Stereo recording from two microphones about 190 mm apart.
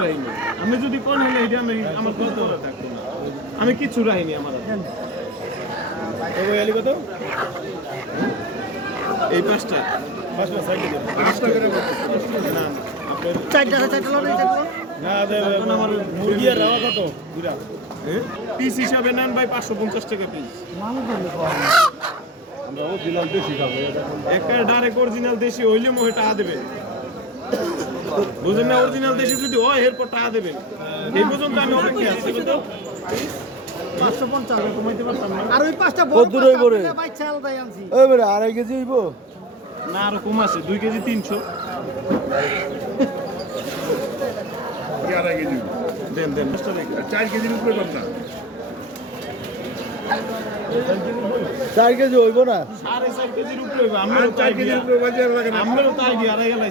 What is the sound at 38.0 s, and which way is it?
Speech, 60° right (ahead or behind).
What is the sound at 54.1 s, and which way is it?
A man's voice, 80° right.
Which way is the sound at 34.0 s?
85° right.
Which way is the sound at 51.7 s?
45° right (ahead or behind).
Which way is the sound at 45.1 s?
70° right (ahead or behind).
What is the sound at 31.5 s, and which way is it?
Speech, 90° right.